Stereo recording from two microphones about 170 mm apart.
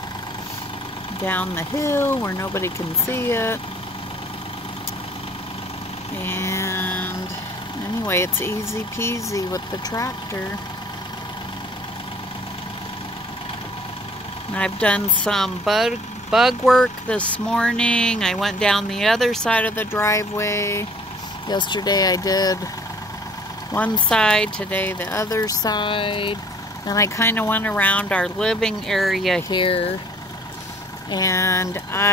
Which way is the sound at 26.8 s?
15° left (ahead or behind).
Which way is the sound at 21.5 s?
25° left (ahead or behind).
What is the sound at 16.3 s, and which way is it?
Speech, centre (ahead or behind).